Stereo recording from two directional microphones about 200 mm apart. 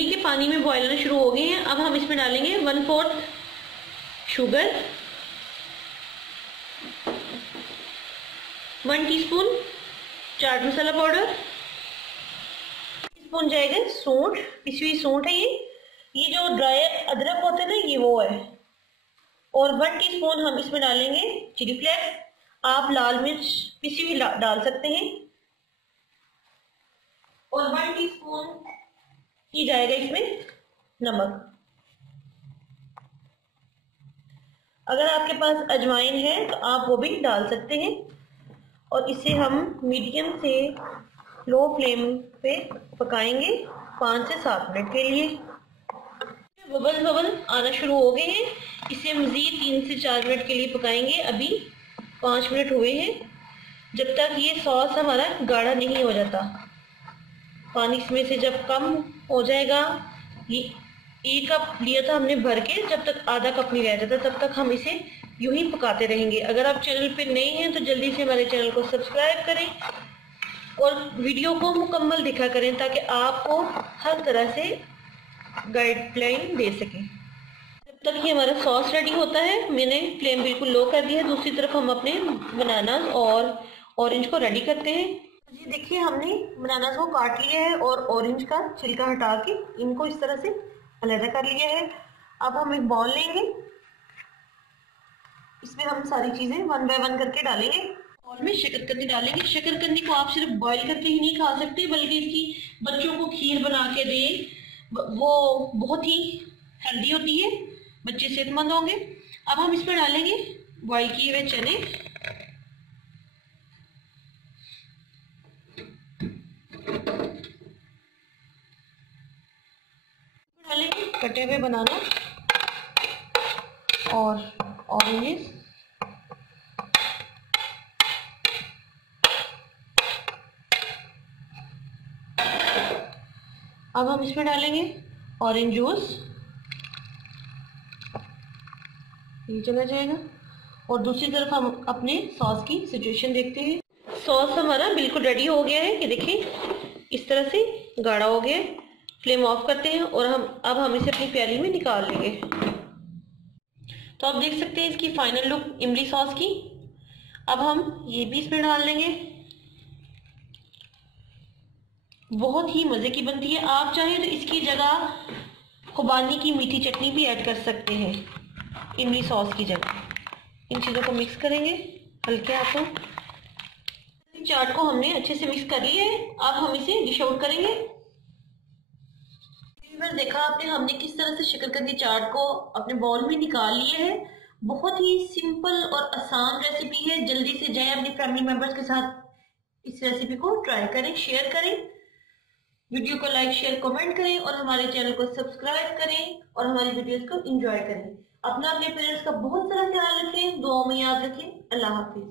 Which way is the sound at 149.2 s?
Centre (ahead or behind).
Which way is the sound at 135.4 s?
10° right (ahead or behind).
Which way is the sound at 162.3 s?
20° right (ahead or behind).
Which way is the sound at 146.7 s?
Centre (ahead or behind).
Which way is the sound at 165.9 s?
15° right (ahead or behind).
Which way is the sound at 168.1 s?
25° left (ahead or behind).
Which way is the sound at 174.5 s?
15° right (ahead or behind).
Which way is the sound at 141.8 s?
5° right (ahead or behind).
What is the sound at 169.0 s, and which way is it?
A woman's voice, 15° right (ahead or behind).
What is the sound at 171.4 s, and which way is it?
A woman's voice, 20° right (ahead or behind).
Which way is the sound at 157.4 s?
10° right (ahead or behind).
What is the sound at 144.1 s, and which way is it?
Speech, 5° left (ahead or behind).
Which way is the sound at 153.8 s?
10° right (ahead or behind).